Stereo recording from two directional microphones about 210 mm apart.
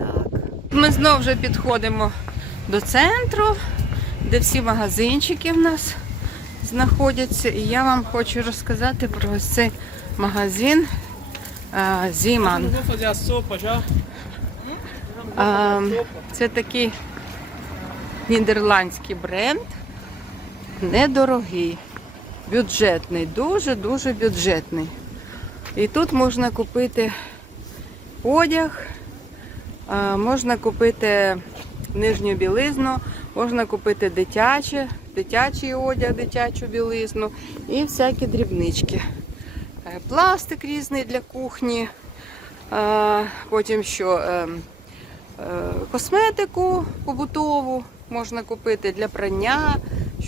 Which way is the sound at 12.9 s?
50° left (ahead or behind).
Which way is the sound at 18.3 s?
Centre (ahead or behind).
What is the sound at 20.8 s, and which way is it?
Speech, centre (ahead or behind).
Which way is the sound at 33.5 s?
10° left (ahead or behind).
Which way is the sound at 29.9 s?
10° left (ahead or behind).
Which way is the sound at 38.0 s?
10° right (ahead or behind).